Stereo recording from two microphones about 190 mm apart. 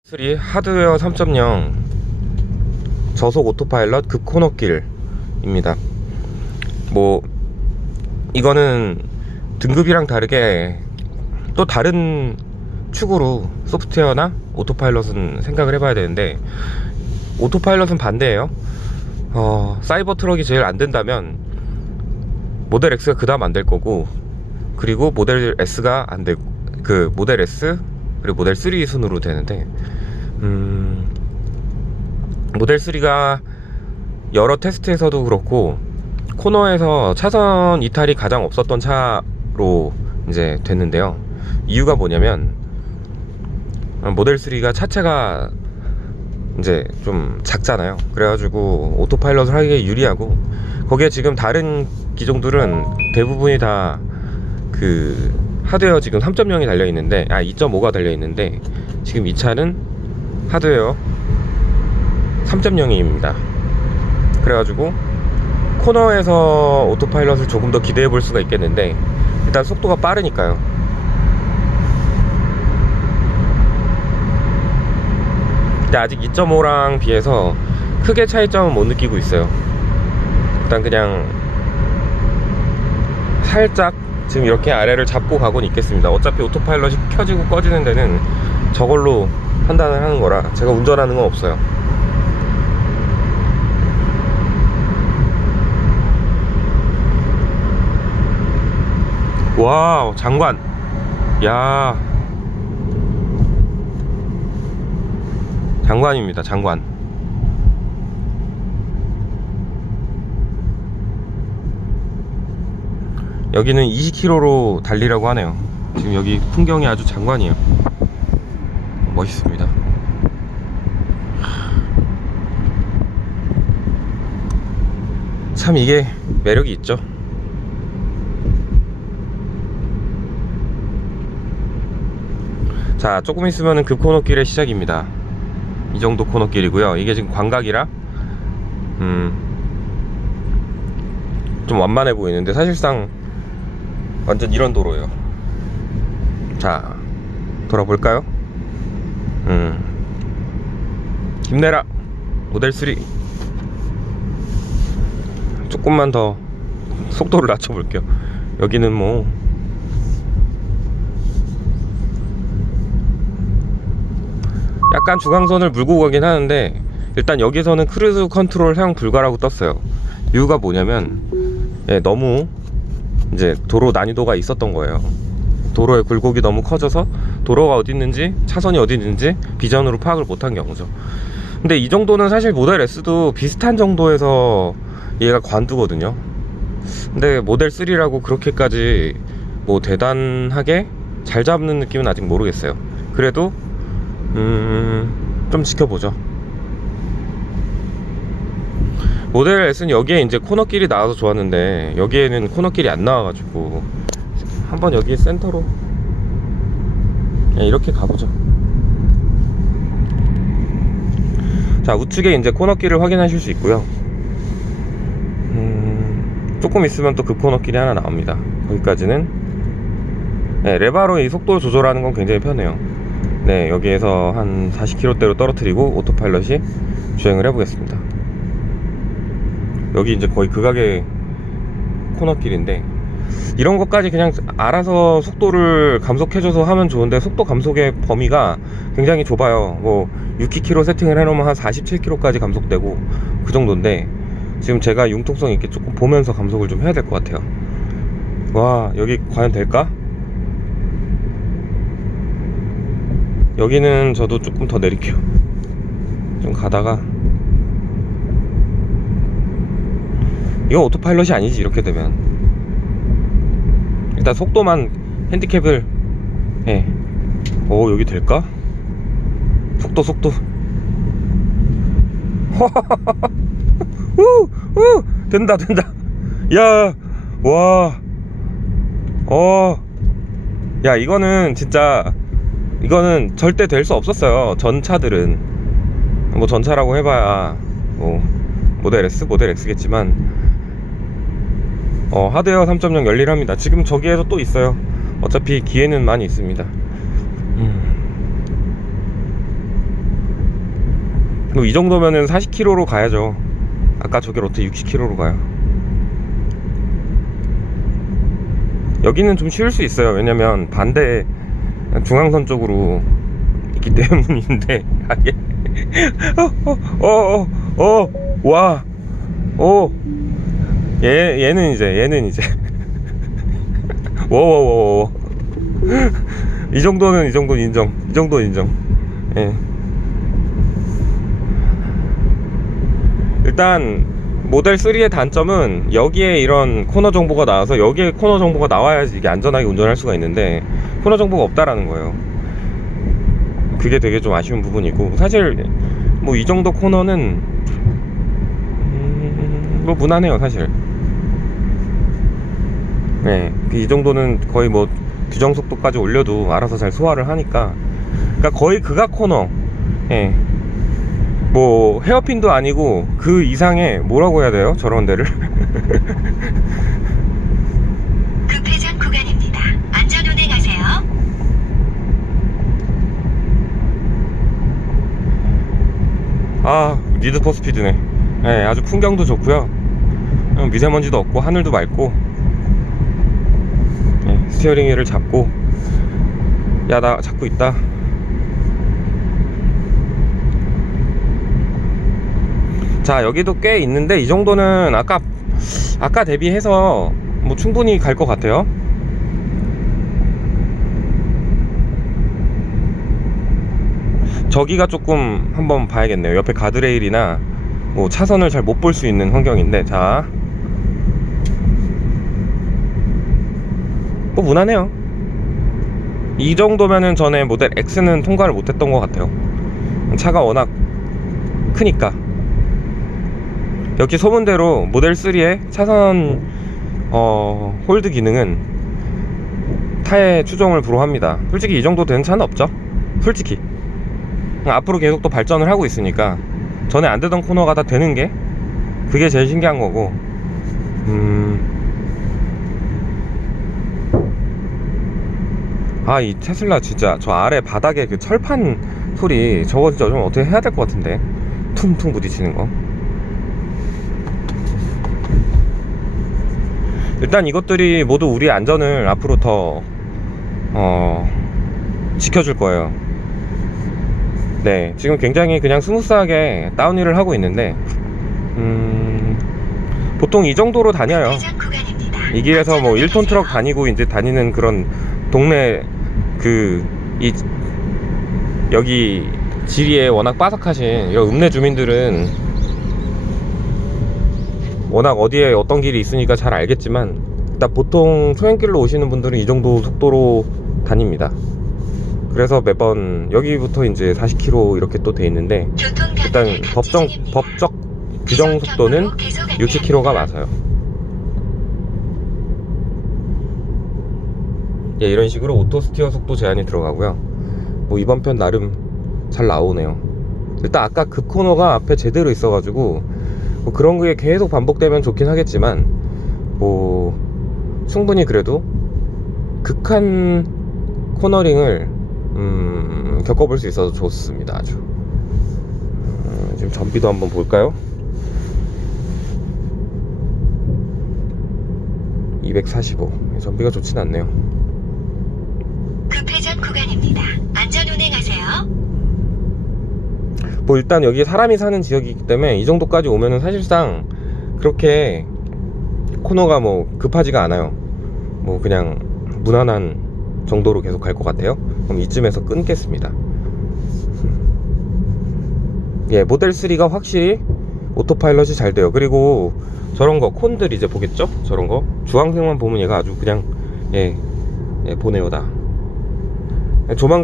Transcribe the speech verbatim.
쓰리 하드웨어 삼 점 영 저속 오토파일럿 급 코너길입니다. 뭐 이거는 등급이랑 다르게 또 다른 축으로 소프트웨어나 오토파일럿은 생각을 해봐야 되는데, 오토파일럿은 반대예요. 어, 사이버 트럭이 제일 안 된다면 모델 X가 그 다음 안 될 거고, 그리고 모델 S가 안 되고, 그 모델 S 그리고 모델 쓰리 순으로 되는데, 음, 모델 쓰리가 여러 테스트에서도 그렇고 코너에서 차선 이탈이 가장 없었던 차로 이제 됐는데요. 이유가 뭐냐면 모델 쓰리가 차체가 이제 좀 작잖아요. 그래가지고 오토파일럿을 하기에 유리하고, 거기에 지금 다른 기종들은 대부분이 다 그 하드웨어 지금 삼 점 영이 달려있는데, 아 이 점 오가 달려있는데 지금 이 차는 하드웨어 삼 점 영입니다 그래가지고 코너에서 오토파일럿을 조금 더 기대해 볼 수가 있겠는데, 일단 속도가 빠르니까요. 근데 아직 이 점 오랑 비해서 크게 차이점은 못 느끼고 있어요. 일단 그냥 살짝 지금 이렇게 아래를 잡고 가고는 있겠습니다. 어차피 오토파일럿이 켜지고 꺼지는 데는 저걸로 판단을 하는 거라 제가 운전하는 건 없어요. 와우, 장관. 야, 장관입니다. 장관. 여기는 이십 킬로미터로 달리라고 하네요. 지금 여기 풍경이 아주 장관이에요. 멋있습니다. 참 이게 매력이 있죠. 자, 조금 있으면은 급 코너길의 시작입니다. 이 정도 코너길이고요. 이게 지금 광각이라 음, 좀 완만해 보이는데 사실상 완전 이런 도로예요. 자, 돌아볼까요? 음, 힘내라 모델 쓰리. 조금만 더 속도를 낮춰볼게요. 여기는 뭐 약간 중앙선을 물고 가긴 하는데, 일단 여기서는 크루즈 컨트롤 사용 불가라고 떴어요. 이유가 뭐냐면 예, 너무 이제 도로 난이도가 있었던 거예요. 도로의 굴곡이 너무 커져서 도로가 어디 있는지 차선이 어디 있는지 비전으로 파악을 못한 경우죠. 근데 이 정도는 사실 모델 S도 비슷한 정도에서 얘가 관두거든요. 근데 모델 쓰리라고 그렇게까지 뭐 대단하게 잘 잡는 느낌은 아직 모르겠어요. 그래도 음, 좀 지켜보죠. 모델 S는 여기에 이제 코너길이 나와서 좋았는데 여기에는 코너길이 안 나와가지고 한번 여기 센터로 이렇게 가보죠. 자, 우측에 이제 코너길을 확인하실 수 있고요. 음, 조금 있으면 또 급 코너길이 하나 나옵니다. 거기까지는 네, 레바로 이 속도 조절하는 건 굉장히 편해요. 네, 여기에서 한 사십 킬로미터대로 떨어뜨리고 오토파일럿이 주행을 해보겠습니다. 여기 이제 거의 극악의 코너길인데 이런 것까지 그냥 알아서 속도를 감속해줘서 하면 좋은데, 속도 감속의 범위가 굉장히 좁아요. 뭐 육 킬로미터 세팅을 해놓으면 한 사십칠 킬로미터까지 감속되고 그 정도인데, 지금 제가 융통성 있게 조금 보면서 감속을 좀 해야 될 것 같아요. 와, 여기 과연 될까? 여기는 저도 조금 더 내릴게요. 좀 가다가 이거 오토파일럿이 아니지 이렇게 되면. 일단 속도만 핸디캡을 예. 오, 여기 될까? 속도 속도 우, 우, 된다 된다. 야, 와, 어, 야, 이거는 진짜 이거는 절대 될 수 없었어요. 전 차들은 뭐 전차라고 해봐야 뭐 모델 S, 모델 X겠지만 어, 하드웨어 삼 점 영 열일합니다. 지금 저기에서 또 있어요. 어차피 기회는 많이 있습니다. 음. 이 정도면은 사십 킬로미터로 가야죠. 아까 저기 로트 육십 킬로미터로 가요. 여기는 좀 쉬울 수 있어요. 왜냐면 반대 중앙선 쪽으로 있기 때문인데. 어어어어와 오 얘 얘는 이제 얘는 이제 워워워워 이 정도는 이 정도는 인정. 이 정도는 인정. 예. 일단 모델 쓰리의 단점은 여기에 이런 코너 정보가 나와서 여기에 코너 정보가 나와야지 이게 안전하게 운전할 수가 있는데 코너 정보가 없다라는 거예요. 그게 되게 좀 아쉬운 부분이고, 사실 뭐 이 정도 코너는 음, 뭐 무난해요 사실. 네, 이 정도는 거의 뭐 규정 속도까지 올려도 알아서 잘 소화를 하니까. 그러니까 거의 극악 코너. 예. 뭐 헤어핀도 아니고 그 이상의 뭐라고 해야 돼요? 저런 데를. 급회전 구간입니다. 안전 운행하세요. 아, 니드 포 스피드네. 네, 아주 풍경도 좋고요. 미세먼지도 없고 하늘도 맑고. 네, 스티어링 휠을 잡고, 야 나 잡고 있다. 자, 여기도 꽤 있는데 이 정도는 아까 아까 대비해서 뭐 충분히 갈 것 같아요. 저기가 조금 한번 봐야겠네요. 옆에 가드레일이나 뭐 차선을 잘 못 볼 수 있는 환경인데. 자, 뭐 무난해요. 이 정도면은 전에 모델 X는 통과를 못했던 것 같아요. 차가 워낙 크니까. 역시 소문대로 모델 쓰리의 차선 어, 홀드 기능은 타의 추종을 불허합니다. 솔직히 이 정도 되는 차는 없죠. 솔직히 앞으로 계속 또 발전을 하고 있으니까 전에 안 되던 코너가 다 되는 게 그게 제일 신기한 거고. 음... 아, 이 테슬라 진짜 저 아래 바닥에 그 철판 소리 저거 진짜 좀 어떻게 해야 될 것 같은데. 퉁퉁 부딪히는 거. 일단 이것들이 모두 우리의 안전을 앞으로 더 어, 지켜줄 거예요. 네, 지금 굉장히 그냥 스무스하게 다운힐을 하고 있는데 음, 보통 이 정도로 다녀요. 이 길에서 뭐 일 톤 트럭 다니고 이제 다니는 그런 동네 그 이 여기 지리에 워낙 빠삭하신 이런 읍내 주민들은 워낙 어디에 어떤 길이 있으니까 잘 알겠지만, 일단 보통 초행길로 오시는 분들은 이 정도 속도로 다닙니다. 그래서 매번 여기부터 이제 사십 킬로미터 이렇게 또 돼 있는데, 일단 법정, 법적 규정 속도는 육십 킬로미터가 맞아요. 예, 이런 식으로 오토 스티어 속도 제한이 들어가고요. 뭐 이번 편 나름 잘 나오네요. 일단 아까 급 코너가 앞에 제대로 있어가지고 뭐 그런 게 계속 반복되면 좋긴 하겠지만, 뭐 충분히 그래도 극한 코너링을 음, 겪어볼 수 있어서 좋습니다. 아주. 음, 지금 전비도 한번 볼까요? 이백사십오. 전비가 좋진 않네요. 급회전 구간입니다. 안전 운행하세요. 뭐 일단 여기 사람이 사는 지역이기 때문에 이 정도까지 오면은 사실상 그렇게 코너가 뭐 급하지가 않아요. 뭐 그냥 무난한 정도로 계속 갈 것 같아요. 그럼 이쯤에서 끊겠습니다. 예, 모델 쓰리가 확실히 오토파일럿이 잘 돼요. 그리고 저런 거 콘들 이제 보겠죠? 저런 거 주황색만 보면 얘가 아주 그냥 예, 예 보네요 다. 조만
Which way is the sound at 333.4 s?
10° left (ahead or behind).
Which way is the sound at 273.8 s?
10° right (ahead or behind).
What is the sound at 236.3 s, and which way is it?
A man's voice, 5° right (ahead or behind).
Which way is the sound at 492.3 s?
15° left (ahead or behind).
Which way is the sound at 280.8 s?
5° right (ahead or behind).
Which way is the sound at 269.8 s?
Centre (ahead or behind).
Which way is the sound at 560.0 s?
5° left (ahead or behind).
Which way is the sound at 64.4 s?
15° left (ahead or behind).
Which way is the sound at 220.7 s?
10° right (ahead or behind).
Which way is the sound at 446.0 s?
5° right (ahead or behind).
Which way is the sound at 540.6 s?
15° left (ahead or behind).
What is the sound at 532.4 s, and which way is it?
Speech, 15° left (ahead or behind).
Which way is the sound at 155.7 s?
Centre (ahead or behind).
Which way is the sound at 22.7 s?
5° left (ahead or behind).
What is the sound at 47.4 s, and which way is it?
Speech, 15° left (ahead or behind).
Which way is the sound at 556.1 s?
15° left (ahead or behind).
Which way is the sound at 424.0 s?
Centre (ahead or behind).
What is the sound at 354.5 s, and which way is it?
Speech, 10° right (ahead or behind).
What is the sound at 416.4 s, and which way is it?
Speech, centre (ahead or behind).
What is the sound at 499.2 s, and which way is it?
Vehicle, 15° right (ahead or behind).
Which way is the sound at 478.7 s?
10° right (ahead or behind).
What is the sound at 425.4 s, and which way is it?
Speech, centre (ahead or behind).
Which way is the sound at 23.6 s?
10° left (ahead or behind).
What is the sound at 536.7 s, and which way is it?
Vehicle, 15° right (ahead or behind).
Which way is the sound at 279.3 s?
5° right (ahead or behind).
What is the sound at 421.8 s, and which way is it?
Speech, centre (ahead or behind).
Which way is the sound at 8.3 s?
10° left (ahead or behind).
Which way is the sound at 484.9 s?
15° left (ahead or behind).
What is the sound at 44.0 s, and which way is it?
Speech, 15° left (ahead or behind).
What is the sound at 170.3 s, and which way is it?
Speech, 20° left (ahead or behind).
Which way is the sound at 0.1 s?
5° left (ahead or behind).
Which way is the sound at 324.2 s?
5° right (ahead or behind).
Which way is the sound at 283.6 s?
5° right (ahead or behind).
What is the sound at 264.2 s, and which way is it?
Speech, 5° left (ahead or behind).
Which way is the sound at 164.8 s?
5° left (ahead or behind).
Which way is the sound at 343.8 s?
5° right (ahead or behind).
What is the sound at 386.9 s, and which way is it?
Speech, centre (ahead or behind).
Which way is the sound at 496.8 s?
10° left (ahead or behind).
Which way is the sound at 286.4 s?
5° right (ahead or behind).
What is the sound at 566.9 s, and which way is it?
Speech, 10° left (ahead or behind).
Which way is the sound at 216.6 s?
5° right (ahead or behind).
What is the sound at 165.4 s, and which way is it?
Speech, centre (ahead or behind).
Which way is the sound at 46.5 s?
15° left (ahead or behind).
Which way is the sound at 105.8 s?
10° left (ahead or behind).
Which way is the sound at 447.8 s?
15° right (ahead or behind).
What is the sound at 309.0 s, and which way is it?
Speech, 10° right (ahead or behind).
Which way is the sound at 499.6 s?
10° left (ahead or behind).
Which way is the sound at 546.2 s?
5° left (ahead or behind).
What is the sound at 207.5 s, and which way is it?
Speech, 30° right (ahead or behind).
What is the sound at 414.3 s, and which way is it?
Speech, 5° right (ahead or behind).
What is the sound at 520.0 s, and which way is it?
Speech, 20° left (ahead or behind).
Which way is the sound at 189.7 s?
Centre (ahead or behind).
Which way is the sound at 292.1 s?
5° right (ahead or behind).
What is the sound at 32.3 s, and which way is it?
Speech, 10° left (ahead or behind).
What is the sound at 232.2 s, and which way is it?
Speech, 10° left (ahead or behind).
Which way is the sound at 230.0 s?
5° left (ahead or behind).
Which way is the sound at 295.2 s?
5° right (ahead or behind).